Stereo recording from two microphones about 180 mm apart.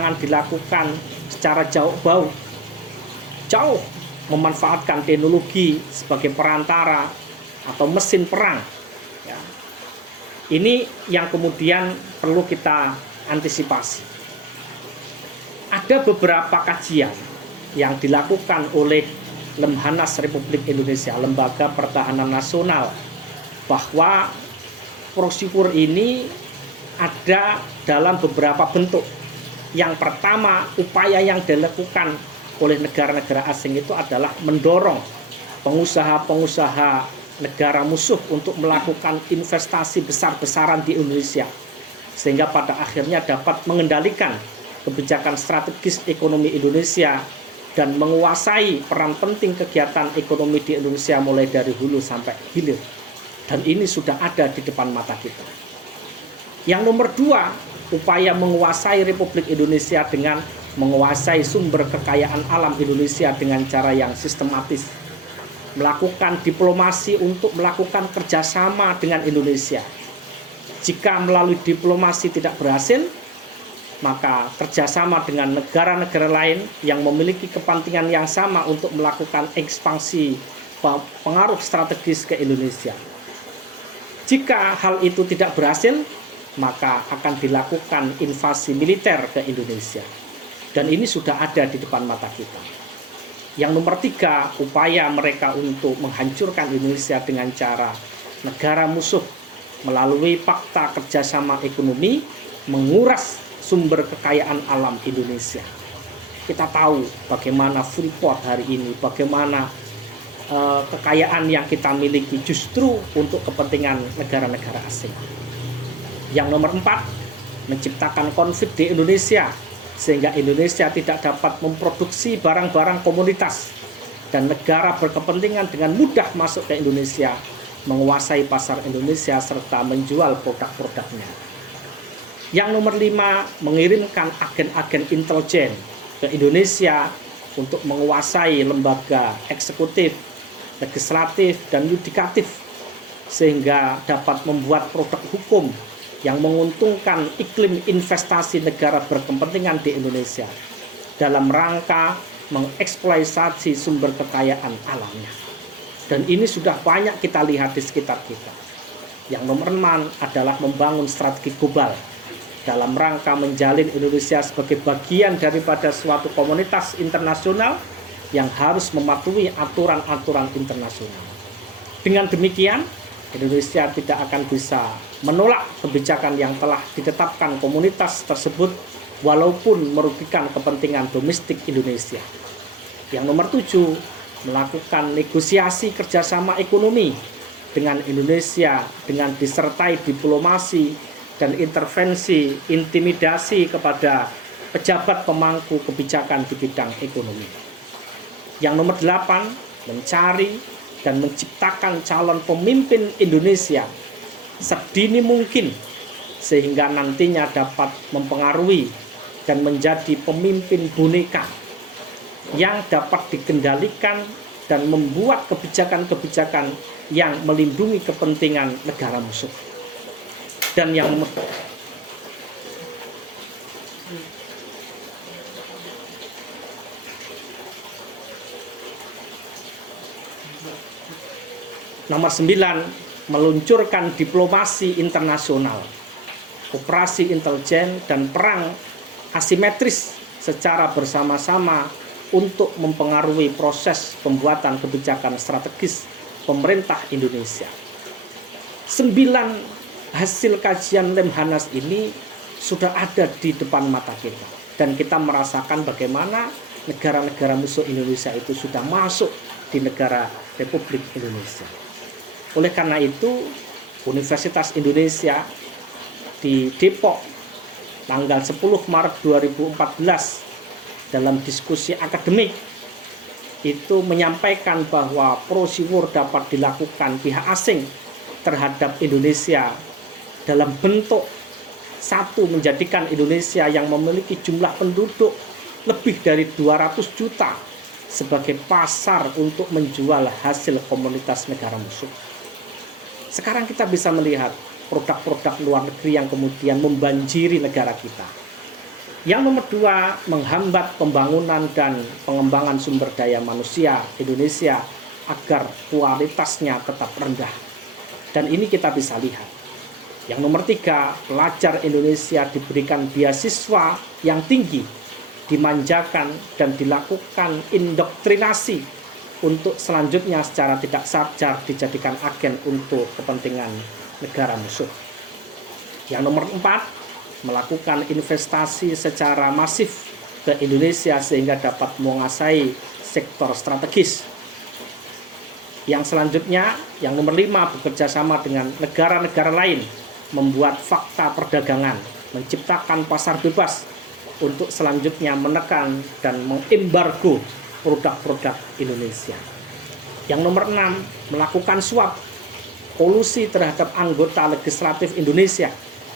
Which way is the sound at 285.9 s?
60° right (ahead or behind).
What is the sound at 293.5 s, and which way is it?
Speech, 60° right (ahead or behind).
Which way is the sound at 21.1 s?
55° right (ahead or behind).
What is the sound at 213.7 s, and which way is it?
Speech, 60° right (ahead or behind).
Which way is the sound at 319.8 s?
55° right (ahead or behind).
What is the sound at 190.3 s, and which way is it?
Speech, 45° right (ahead or behind).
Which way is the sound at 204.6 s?
55° right (ahead or behind).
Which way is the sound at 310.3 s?
55° right (ahead or behind).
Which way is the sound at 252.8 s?
60° right (ahead or behind).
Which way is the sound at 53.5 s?
55° right (ahead or behind).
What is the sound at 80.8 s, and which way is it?
Speech, 50° right (ahead or behind).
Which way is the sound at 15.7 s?
55° right (ahead or behind).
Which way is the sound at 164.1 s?
90° right.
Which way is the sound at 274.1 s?
60° right (ahead or behind).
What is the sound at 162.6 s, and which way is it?
Speech, 50° right (ahead or behind).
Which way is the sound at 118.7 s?
60° right (ahead or behind).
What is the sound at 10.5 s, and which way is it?
Speech, 50° right (ahead or behind).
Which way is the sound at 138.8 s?
50° right (ahead or behind).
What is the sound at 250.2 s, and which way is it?
Speech, 70° right (ahead or behind).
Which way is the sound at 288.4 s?
55° right (ahead or behind).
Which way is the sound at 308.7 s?
60° right (ahead or behind).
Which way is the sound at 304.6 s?
65° right (ahead or behind).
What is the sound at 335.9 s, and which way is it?
Speech, 55° right (ahead or behind).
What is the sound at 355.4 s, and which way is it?
Speech, 70° right (ahead or behind).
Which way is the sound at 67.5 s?
55° right (ahead or behind).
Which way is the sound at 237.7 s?
60° right (ahead or behind).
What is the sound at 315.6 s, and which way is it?
Speech, 55° right (ahead or behind).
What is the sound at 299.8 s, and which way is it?
Speech, 50° right (ahead or behind).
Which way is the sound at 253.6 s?
45° right (ahead or behind).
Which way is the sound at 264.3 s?
55° right (ahead or behind).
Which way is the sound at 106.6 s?
55° right (ahead or behind).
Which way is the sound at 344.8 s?
55° right (ahead or behind).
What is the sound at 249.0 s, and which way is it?
Speech, 55° right (ahead or behind).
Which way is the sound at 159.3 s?
55° right (ahead or behind).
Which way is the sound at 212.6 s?
60° right (ahead or behind).